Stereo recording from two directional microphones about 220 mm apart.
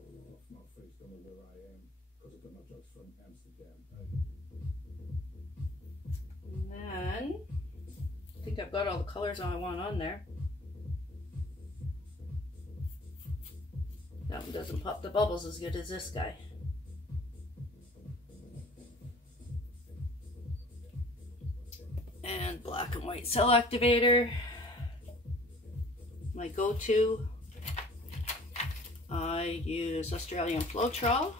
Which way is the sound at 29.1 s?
30° left (ahead or behind).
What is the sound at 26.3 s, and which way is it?
Speech, 35° left (ahead or behind).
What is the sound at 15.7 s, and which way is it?
Speech, 20° left (ahead or behind).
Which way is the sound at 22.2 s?
30° left (ahead or behind).